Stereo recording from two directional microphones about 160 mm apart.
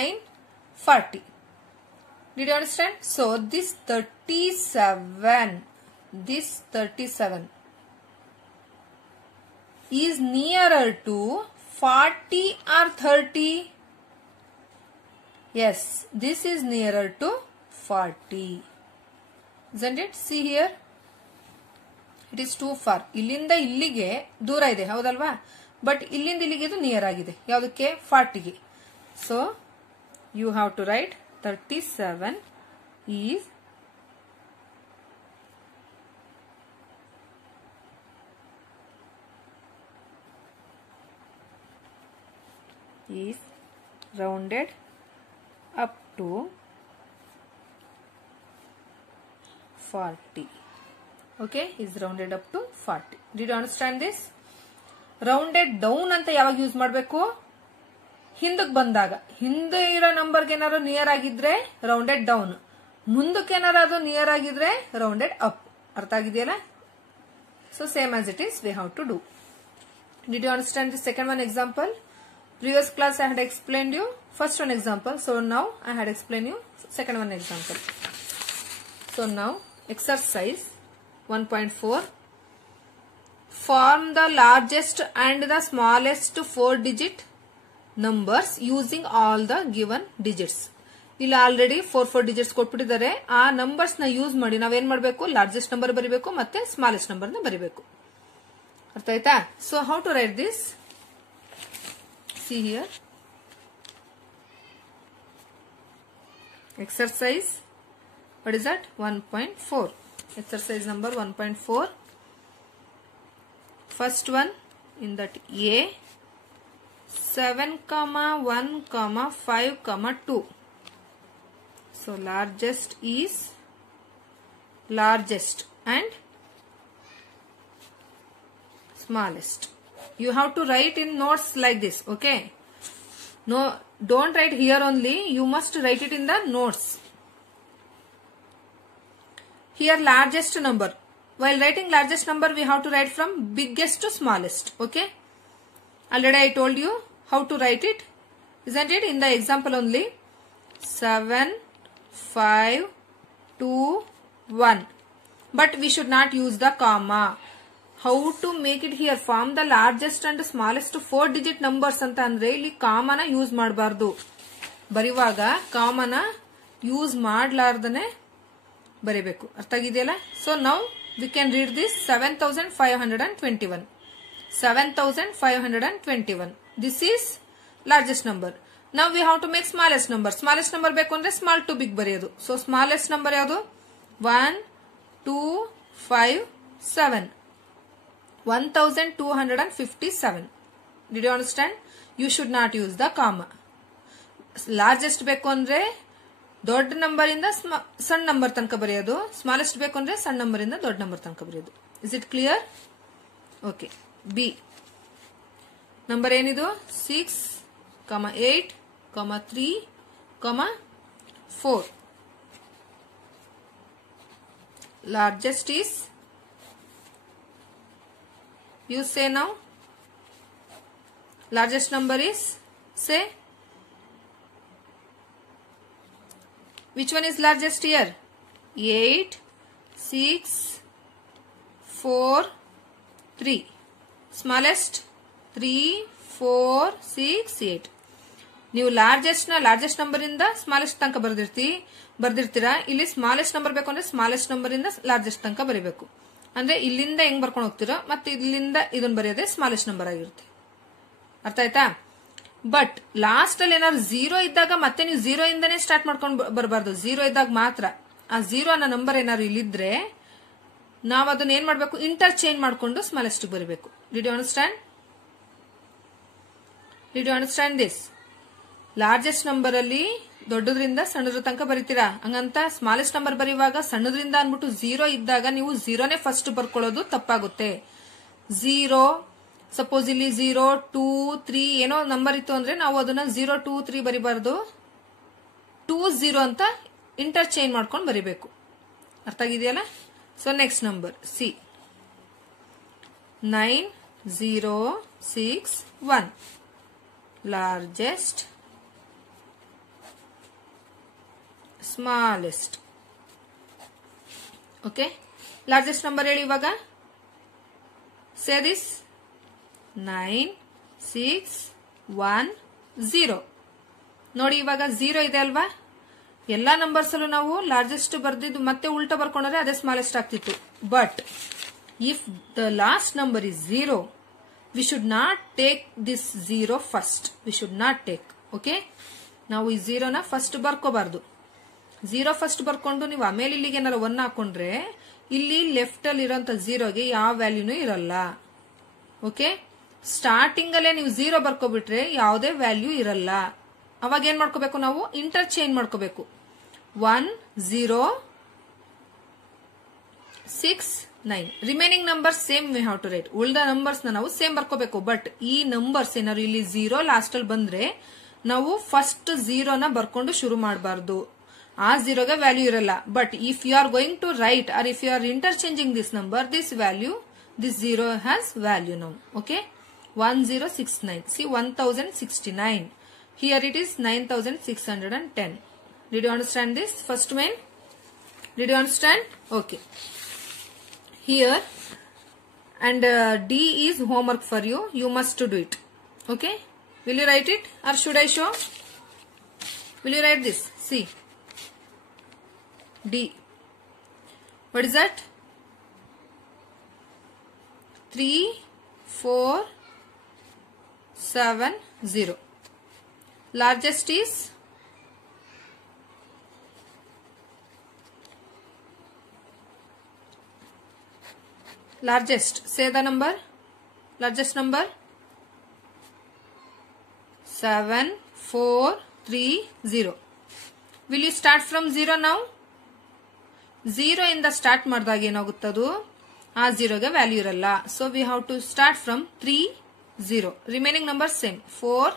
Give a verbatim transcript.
forty. Did you understand? So this thirty-seven, this thirty-seven is nearer to forty or thirty? Yes, this is nearer to forty. Isn't it? See here. It is too far. ಇಲ್ಲಿಂದ ಇಲ್ಲಿಗೆ ದೂರ ಇದೆ ಹೌದಲ್ವಾ? But ಇಲ್ಲಿಂದ ಇಲ್ಲಿಗೆ ಇದು near ಆಗಿದೆ. ಯಾವುದಕ್ಕೆ? forty ಗೆ. So you have to write thirty-seven is is rounded up to forty. Okay, is rounded up to forty. Did you understand this? Rounded down ಅಂತ ಯಾವಾಗ ಯೂಸ್ ಮಾಡಬೇಕು? ಹಿಂದಕ್ಕೆ ಬಂದಾಗ. ಹಿಂದೆ ಇರೋ ನಂಬರ್ಗೆ ಏನಾದ್ರು ನಿಯರ್ ಆಗಿದ್ರೆ ರೌಂಡೆಡ್ ಡೌನ್, ಮುಂದಕ್ಕೆ ಏನಾದ್ರು ಅದು ನಿಯರ್ ಆಗಿದ್ರೆ ರೌಂಡೆಡ್ ಅಪ್. ಅರ್ಥ ಆಗಿದೆಯಲ್ಲ? So same as it is we have to do. Did you understand the second one example? Previous class I had explained you first one example, so now I had explained you second one example. So now exercise one point four, form the largest and the smallest four digit numbers using all the given digits. ಇಲ್ಲಿ already four four digits ಕೊಟ್ಬಿಟ್ಟಿದ್ದಾರೆ. ಆ numbers ನ use ಮಾಡಿ ನಾವೇನ್ ಮಾಡಬೇಕು? Largest number ಬರೀಬೇಕು ಮತ್ತೆ smallest number ನ ಬರೀಬೇಕು. ಅರ್ಥ ಆಯ್ತಾ? So how to write this? See here, exercise, what is that? one point four, exercise number one point four. First one in that A, seven comma one comma five comma two. So largest is largest and smallest. You have to write in notes like this, okay? No, don't write here only. You must write it in the notes. Here largest number. While writing largest number, we have to write from biggest to smallest, okay? Already I told you how to write it. Isn't it? In the example only. seven, five, two, one. But we should not use the comma. How to make it here? Form the largest and smallest four digit numbers ಅಂತ ಅಂದ್ರೆ ಇಲ್ಲಿ ಕಾಮನ use ಮಾಡಬಾರ್ದು. ಬರೆಯುವಾಗ ಕಾಮನ use ಮಾಡಲಾರ್ದನೆ ಬರೀಬೇಕು. ಅರ್ಥ ಆಗಿದೆಯಲ್ಲ? So now we can read this seven thousand five hundred twenty-one. seven thousand five hundred twenty-one. This is largest number. Now we have to make smallest number. Smallest number ಬೇಕು ಅಂದ್ರೆ small to big ಬರೆಯೋದು. So smallest number ಯಾವುದು? one, two, five, seven. one thousand two hundred fifty-seven. Did you understand? You should not use the comma. Largest ಬೇಕು ಅಂದ್ರೆ ದೊಡ್ಡ number ಇಂದ ಸಣ್ಣ number ತನಕ ಬರೆಯೋದು. ಸ್ಮಾಲೆಸ್ಟ್ ಬೇಕು ಅಂದ್ರೆ ಸಣ್ಣ ನಂಬರ್ ಇಂದ ದೊಡ್ಡ ನಂಬರ್ ತನಕ ಬರೆಯೋದು. Is it clear? Okay. B. Number ಏನಿದು? six, eight, three, four. Largest is, you say now, largest number is, say, Which one is largest here? eight, six, four, three. Smallest? three, four, six, eight. ನೀವು largest ನ largest number ಇಂದ smallest ತನಕ ಬರ್ದಿರ್ತಿ ಬರ್ದಿರ್ತೀರಾ. ಇಲ್ಲಿ smallest number ಬೇಕು ಅಂದ್ರೆ smallest number ಇಂದ largest ತನಕ ಬರೀಬೇಕು. ಅಂದ್ರೆ ಇಲ್ಲಿಂದ ಹೆಂಗ್ ಬರ್ಕೊಂಡು ಹೋಗ್ತಿರೋ ಮತ್ತೆ ಇಲ್ಲಿಂದ ಇದನ್ನ ಬರೆಯೋದೇ ಸ್ಮಾಲೆಸ್ಟ್ ನಂಬರ್ ಆಗಿರುತ್ತೆ. ಅರ್ಥ ಆಯ್ತಾ? ಬಟ್ ಲಾಸ್ಟ್ ಅಲ್ಲಿ ಏನಾದ್ರು ಝೀರೋ ಇದ್ದಾಗ ಮತ್ತೆ ನೀವು ಝೀರೋ ಇಂದಾನೇ ಸ್ಟಾರ್ಟ್ ಮಾಡ್ಕೊಂಡು ಬರಬಾರ್ದು. ಝೀರೋ ಇದ್ದಾಗ ಮಾತ್ರ ಆ ಝೀರೋ ಅನ್ನೋ ನಂಬರ್ ಏನಾದ್ರು ಇಲ್ಲಿದ್ರೆ ನಾವು ಅದನ್ನ ಏನ್ ಮಾಡ್ಬೇಕು, ಇಂಟರ್ಚೇಂಜ್ ಮಾಡ್ಕೊಂಡು ಸ್ಮಾಲೆಸ್ಟ್ ಬರಬೇಕು. Did you understand? Did you understand this? Largest number ಅಲ್ಲಿ ದೊಡ್ಡದ್ರಿಂದ ಸಣ್ಣದ್ರ ತನಕ ಬರೀತೀರಾ. ಹಂಗಂತ ಸ್ಮಾಲೆಸ್ಟ್ ನಂಬರ್ ಬರೆಯುವಾಗ ಸಣ್ಣದ್ರಿಂದ ಅನ್ಬಿಟ್ಟು ಝೀರೋ ಇದ್ದಾಗ ನೀವು ಝೀರೋನೇ ಫಸ್ಟ್ ಬರ್ಕೊಳ್ಳೋದು ತಪ್ಪಾಗುತ್ತೆ. ಝೀರೋ ಸಪೋಸ್ ಇಲ್ಲಿ ಝೀರೋ ಟೂ ತ್ರೀ ಏನೋ ನಂಬರ್ ಇತ್ತು ಅಂದ್ರೆ ನಾವು ಅದನ್ನ zero two three ಬರಿಬಾರ್ದು, two zero ಅಂತ ಇಂಟರ್ಚೇಂಜ್ ಮಾಡ್ಕೊಂಡು ಬರಿಬೇಕು. ಅರ್ಥ ಆಗಿದೆಯಲ್ಲ? So next number C nine zero six one. Largest smallest. Okay, largest number ಹೇಳಿ ಇವಾಗ. Say this nine six one zero. ನೋಡಿ ಇವಾಗ ಝೀರೋ ಇದೆ ಅಲ್ವಾ? ಎಲ್ಲಾ ನಂಬರ್ಸ್ ಅಲ್ಲೂ ನಾವು ಲಾರ್ಜೆಸ್ಟ್ ಬರ್ದಿದ್ದು ಮತ್ತೆ ಉಲ್ಟಾ ಬರ್ಕೊಂಡ್ರೆ ಅದೇ ಸ್ಮಾಲೆಸ್ಟ್ ಆಗ್ತಿತ್ತು. But if the last number is zero, we should not take this zero first. We should not take. Okay, ನಾವು ಈ ಝೀರೋನ ಫಸ್ಟ್ ಬರ್ಕೋಬಾರ್ದು. ಝೀರೋ ಫಸ್ಟ್ ಬರ್ಕೊಂಡು ನೀವು ಆಮೇಲೆ ಇಲ್ಲಿಗೆ ಏನಾರು ಒನ್ ಹಾಕೊಂಡ್ರೆ ಇಲ್ಲಿ ಲೆಫ್ಟ್ ಅಲ್ಲಿ ಇರೋಂತ ಝೀರೋಗೆ ಯಾವ ವ್ಯಾಲ್ಯೂನು ಇರಲ್ಲ. ಓಕೆ, ಸ್ಟಾರ್ಟಿಂಗ್ ಅಲ್ಲೇ ನೀವು ಝೀರೋ ಬರ್ಕೋಬಿಟ್ರೆ ಯಾವುದೇ ವ್ಯಾಲ್ಯೂ ಇರಲ್ಲ. ಅವಾಗ ಏನ್ ಮಾಡ್ಕೋಬೇಕು, ನಾವು ಇಂಟರ್ಚೇಂಜ್ ಮಾಡ್ಕೋಬೇಕು. One zero six nine. Remaining numbers same we have to right. ಉಳಿದ ನಂಬರ್ಸ್ ನಾವು ಸೇಮ್ ಬರ್ಕೋಬೇಕು. ಬಟ್ ಈ ನಂಬರ್ಸ್ ಏನಾದ್ರು ಇಲ್ಲಿ ಝೀರೋ ಲಾಸ್ಟ್ ಅಲ್ಲಿ ಬಂದ್ರೆ ನಾವು ಫಸ್ಟ್ ಝೀರೋನ ಬರ್ಕೊಂಡು ಶುರು ಮಾಡಬಾರ್ದು. ಆ ಝೀರೋಗೆ ವ್ಯಾಲ್ಯೂ ಇರಲ್ಲ. But if you are going to right R if you are interchanging this number, this value, this zero has value now. Okay, one zero six nine. C one thousand sixty nine. Here it is nine thousand six hundred ten. Did you understand this first main? Did you understand? Okay. Here and uh, D is homework for you. You must do it. Okay. Will you write it or should I show? Will you write this? See. D. What is that? three four seven zero. Largest is largest. Say the number. Largest number seven four three zero. Will you start from zero now? Zero in the start ಮಾಡಿದಾಗ ಏನಾಗುತ್ತದು, ಆ ಝೀರೋಗೆ value ಇರಲ್ಲ. So we have to start from three zero. Remaining numbers same. four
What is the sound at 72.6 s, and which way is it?
A woman's voice, 15° left (ahead or behind).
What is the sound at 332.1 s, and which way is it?
A woman's voice, centre (ahead or behind).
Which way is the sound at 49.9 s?
5° right (ahead or behind).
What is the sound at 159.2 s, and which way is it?
A woman's voice, 10° left (ahead or behind).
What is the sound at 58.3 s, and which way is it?
A woman's voice, 10° left (ahead or behind).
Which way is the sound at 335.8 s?
Centre (ahead or behind).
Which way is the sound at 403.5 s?
Centre (ahead or behind).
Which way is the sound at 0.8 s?
Centre (ahead or behind).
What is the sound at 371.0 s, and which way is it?
A woman's voice, centre (ahead or behind).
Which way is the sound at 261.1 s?
Centre (ahead or behind).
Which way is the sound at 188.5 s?
Centre (ahead or behind).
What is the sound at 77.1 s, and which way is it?
Speech, 10° right (ahead or behind).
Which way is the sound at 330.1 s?
Centre (ahead or behind).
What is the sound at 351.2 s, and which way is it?
A woman's voice, centre (ahead or behind).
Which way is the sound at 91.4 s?
5° left (ahead or behind).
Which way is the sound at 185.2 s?
Centre (ahead or behind).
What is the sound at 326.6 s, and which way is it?
A woman's voice, centre (ahead or behind).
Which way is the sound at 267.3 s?
Centre (ahead or behind).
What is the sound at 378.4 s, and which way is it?
Speech, 10° left (ahead or behind).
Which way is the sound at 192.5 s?
Centre (ahead or behind).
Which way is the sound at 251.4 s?
Centre (ahead or behind).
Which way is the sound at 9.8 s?
Centre (ahead or behind).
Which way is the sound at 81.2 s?
10° left (ahead or behind).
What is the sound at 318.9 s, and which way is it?
A woman's voice, centre (ahead or behind).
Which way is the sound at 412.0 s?
Centre (ahead or behind).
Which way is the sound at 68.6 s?
15° left (ahead or behind).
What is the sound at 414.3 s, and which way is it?
A woman's voice, centre (ahead or behind).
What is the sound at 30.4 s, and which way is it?
A woman's voice, 10° left (ahead or behind).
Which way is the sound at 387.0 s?
10° left (ahead or behind).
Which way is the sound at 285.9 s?
Centre (ahead or behind).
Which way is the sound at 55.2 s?
10° left (ahead or behind).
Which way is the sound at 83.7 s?
Centre (ahead or behind).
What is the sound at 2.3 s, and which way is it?
A woman's voice, 5° left (ahead or behind).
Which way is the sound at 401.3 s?
Centre (ahead or behind).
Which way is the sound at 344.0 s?
Centre (ahead or behind).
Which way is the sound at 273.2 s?
Centre (ahead or behind).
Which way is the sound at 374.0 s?
Centre (ahead or behind).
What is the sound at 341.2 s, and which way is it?
A woman's voice, centre (ahead or behind).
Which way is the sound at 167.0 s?
Centre (ahead or behind).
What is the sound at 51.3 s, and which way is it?
A woman's voice, 10° left (ahead or behind).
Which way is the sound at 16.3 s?
5° left (ahead or behind).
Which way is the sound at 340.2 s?
Centre (ahead or behind).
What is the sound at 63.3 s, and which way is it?
A woman's voice, 15° left (ahead or behind).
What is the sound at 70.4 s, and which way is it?
A woman's voice, 15° left (ahead or behind).